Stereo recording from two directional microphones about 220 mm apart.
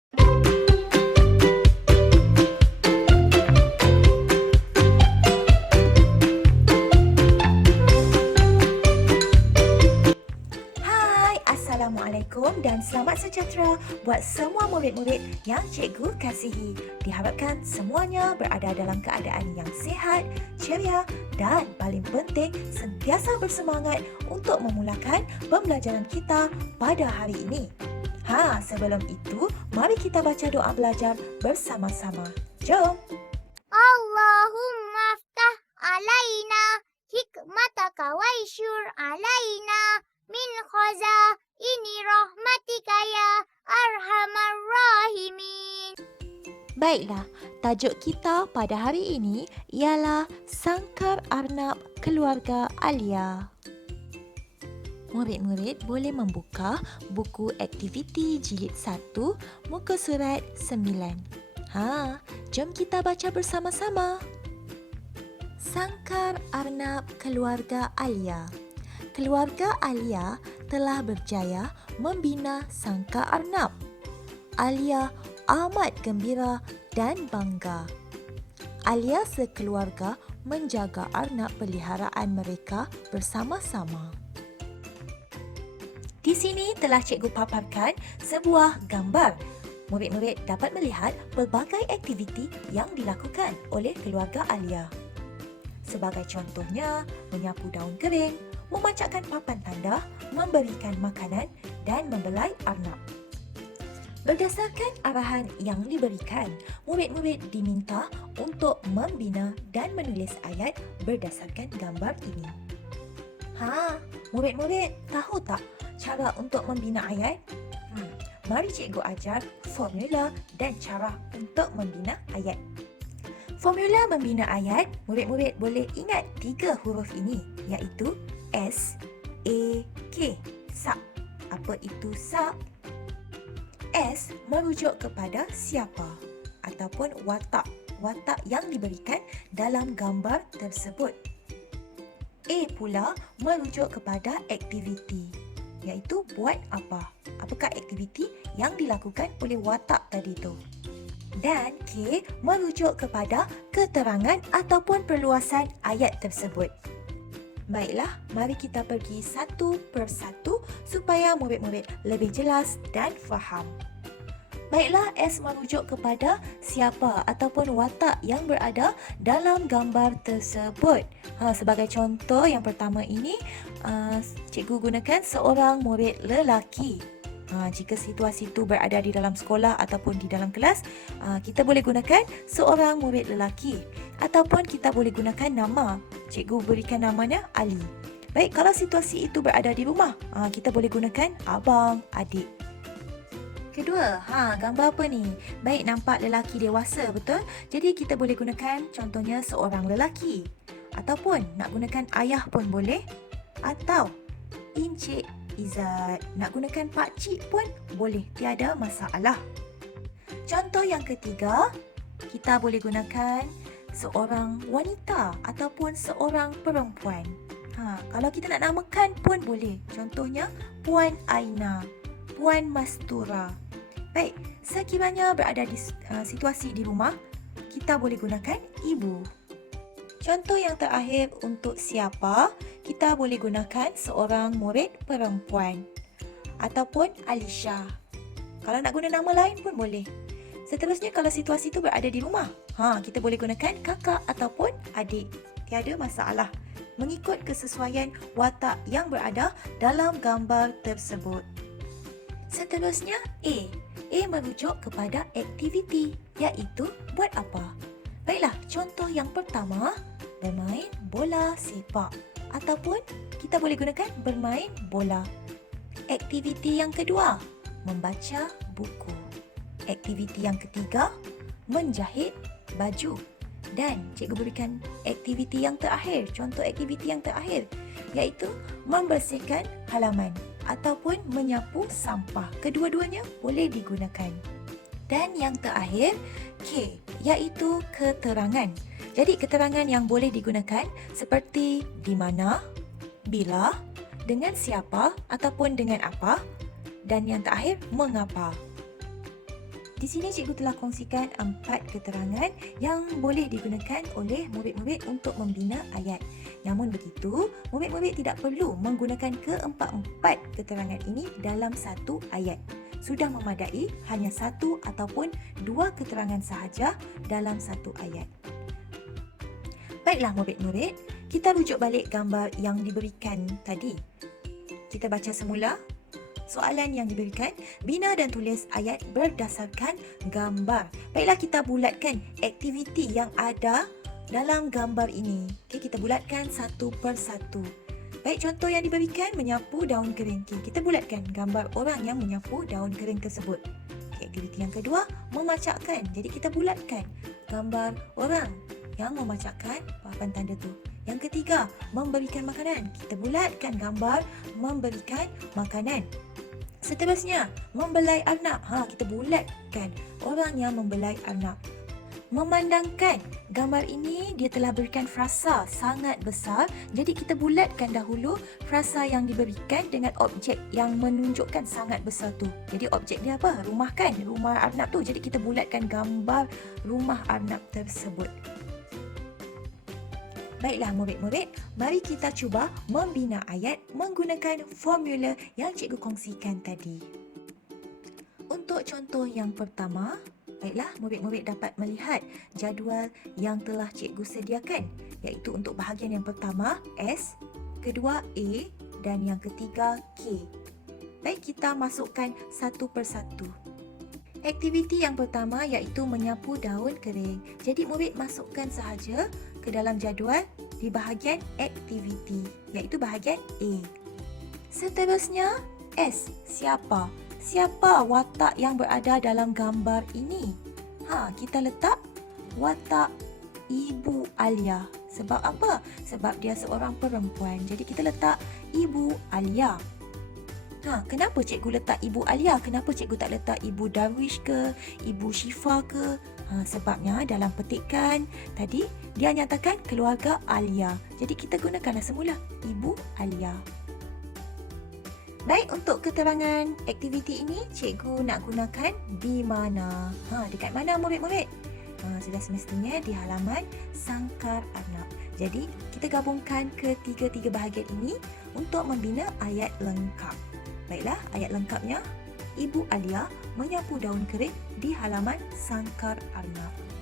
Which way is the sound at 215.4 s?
45° left (ahead or behind).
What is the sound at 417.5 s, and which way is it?
Speech, 45° left (ahead or behind).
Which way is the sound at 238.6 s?
40° left (ahead or behind).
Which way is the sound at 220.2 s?
70° left (ahead or behind).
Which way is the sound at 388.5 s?
40° left (ahead or behind).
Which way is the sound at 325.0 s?
30° left (ahead or behind).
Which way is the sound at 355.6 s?
30° left (ahead or behind).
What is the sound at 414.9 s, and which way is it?
A woman's voice, 35° left (ahead or behind).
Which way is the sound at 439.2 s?
45° left (ahead or behind).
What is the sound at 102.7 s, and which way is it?
A woman's voice, 35° left (ahead or behind).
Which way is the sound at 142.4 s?
40° left (ahead or behind).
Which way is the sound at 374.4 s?
45° left (ahead or behind).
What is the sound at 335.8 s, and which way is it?
Speech, 30° left (ahead or behind).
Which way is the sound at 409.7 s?
40° left (ahead or behind).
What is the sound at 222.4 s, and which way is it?
A woman's voice, 45° left (ahead or behind).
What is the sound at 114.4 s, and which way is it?
Speech, 25° left (ahead or behind).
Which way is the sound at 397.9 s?
40° left (ahead or behind).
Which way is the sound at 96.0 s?
30° left (ahead or behind).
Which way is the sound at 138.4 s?
45° left (ahead or behind).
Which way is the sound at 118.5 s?
25° left (ahead or behind).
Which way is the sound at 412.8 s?
40° left (ahead or behind).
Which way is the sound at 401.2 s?
40° left (ahead or behind).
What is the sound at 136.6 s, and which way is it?
Music, 40° left (ahead or behind).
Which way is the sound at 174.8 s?
50° left (ahead or behind).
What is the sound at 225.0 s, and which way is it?
A woman's voice, 45° left (ahead or behind).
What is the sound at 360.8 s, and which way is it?
Speech, 30° left (ahead or behind).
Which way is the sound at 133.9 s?
40° left (ahead or behind).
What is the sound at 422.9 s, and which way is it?
Speech, 45° left (ahead or behind).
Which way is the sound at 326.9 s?
30° left (ahead or behind).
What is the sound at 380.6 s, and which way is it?
A woman's voice, 25° left (ahead or behind).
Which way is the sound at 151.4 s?
35° left (ahead or behind).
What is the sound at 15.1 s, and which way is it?
Speech, 35° left (ahead or behind).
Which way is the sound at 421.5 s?
45° left (ahead or behind).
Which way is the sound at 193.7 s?
35° left (ahead or behind).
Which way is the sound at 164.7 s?
40° left (ahead or behind).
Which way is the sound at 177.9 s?
50° left (ahead or behind).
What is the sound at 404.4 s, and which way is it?
A woman's voice, 40° left (ahead or behind).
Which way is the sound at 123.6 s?
40° left (ahead or behind).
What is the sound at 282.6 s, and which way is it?
Speech, 30° left (ahead or behind).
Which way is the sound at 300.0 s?
30° left (ahead or behind).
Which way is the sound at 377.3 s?
40° left (ahead or behind).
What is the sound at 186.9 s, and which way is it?
A woman's voice, 50° left (ahead or behind).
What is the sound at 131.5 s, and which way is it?
A woman's voice, 40° left (ahead or behind).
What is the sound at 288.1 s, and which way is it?
Speech, 45° left (ahead or behind).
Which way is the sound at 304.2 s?
30° left (ahead or behind).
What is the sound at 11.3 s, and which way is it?
Music, 30° left (ahead or behind).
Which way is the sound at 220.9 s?
45° left (ahead or behind).